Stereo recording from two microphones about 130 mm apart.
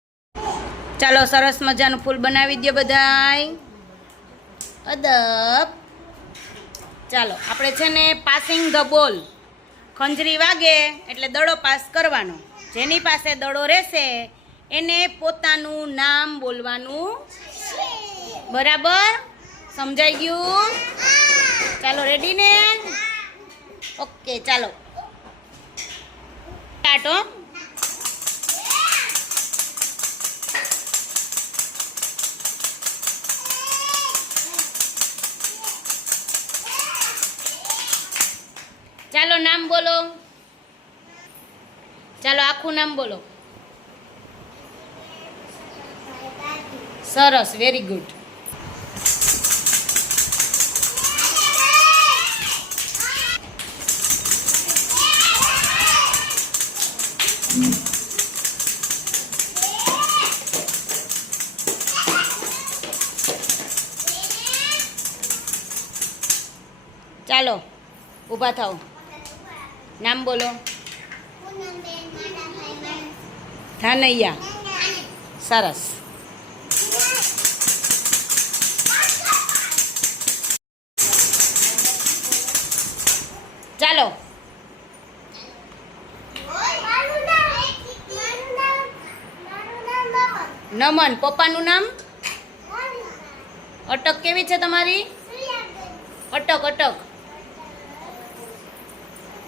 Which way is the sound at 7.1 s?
15° left (ahead or behind).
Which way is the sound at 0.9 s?
10° right (ahead or behind).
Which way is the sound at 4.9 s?
30° left (ahead or behind).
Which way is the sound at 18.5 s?
10° left (ahead or behind).